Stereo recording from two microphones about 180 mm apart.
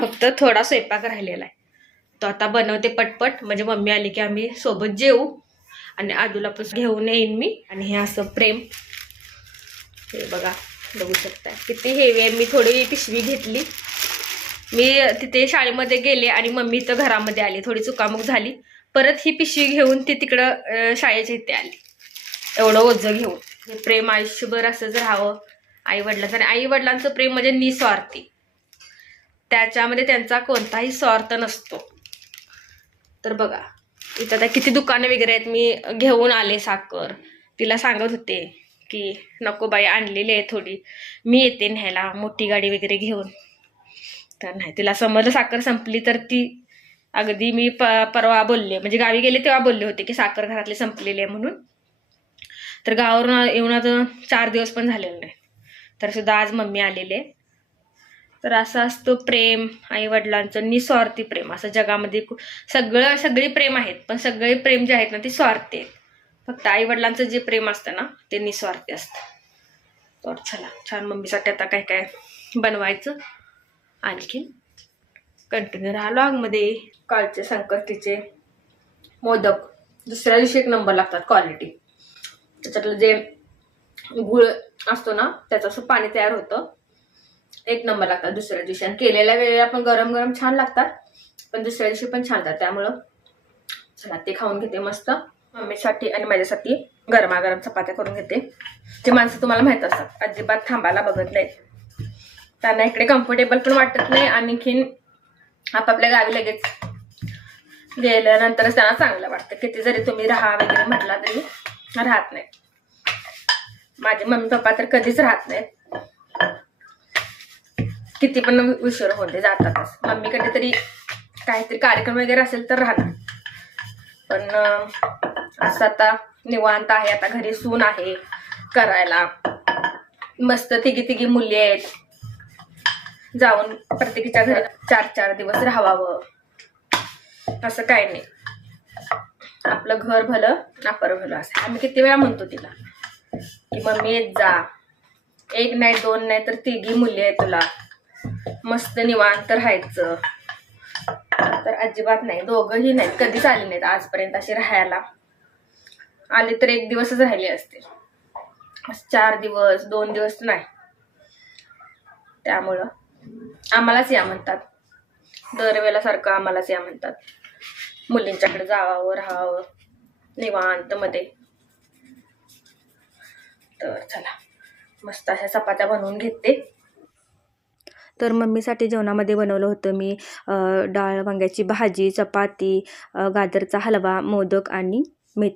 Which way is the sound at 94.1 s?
25° left (ahead or behind).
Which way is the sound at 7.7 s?
10° right (ahead or behind).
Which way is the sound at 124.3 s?
Centre (ahead or behind).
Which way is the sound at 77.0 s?
15° left (ahead or behind).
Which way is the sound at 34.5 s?
5° left (ahead or behind).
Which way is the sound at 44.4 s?
10° left (ahead or behind).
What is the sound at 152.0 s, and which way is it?
A woman's voice, 10° left (ahead or behind).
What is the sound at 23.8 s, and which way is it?
A woman's voice, 10° right (ahead or behind).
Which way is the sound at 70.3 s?
Centre (ahead or behind).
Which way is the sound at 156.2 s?
5° left (ahead or behind).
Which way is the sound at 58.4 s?
5° right (ahead or behind).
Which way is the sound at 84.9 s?
20° left (ahead or behind).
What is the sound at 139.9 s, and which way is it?
A woman's voice, 10° left (ahead or behind).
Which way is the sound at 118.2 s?
Centre (ahead or behind).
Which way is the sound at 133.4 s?
5° left (ahead or behind).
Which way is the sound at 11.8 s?
20° right (ahead or behind).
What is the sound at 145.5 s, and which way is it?
A woman's voice, 5° left (ahead or behind).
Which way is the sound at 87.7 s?
15° left (ahead or behind).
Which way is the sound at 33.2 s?
25° right (ahead or behind).